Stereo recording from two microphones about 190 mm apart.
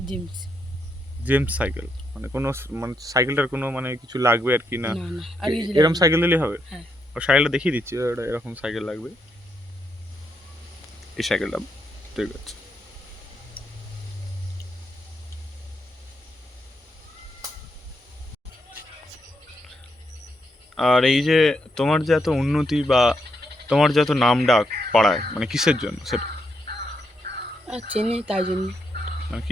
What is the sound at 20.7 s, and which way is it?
Speech, centre (ahead or behind).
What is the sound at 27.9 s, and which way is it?
Speech, 30° right (ahead or behind).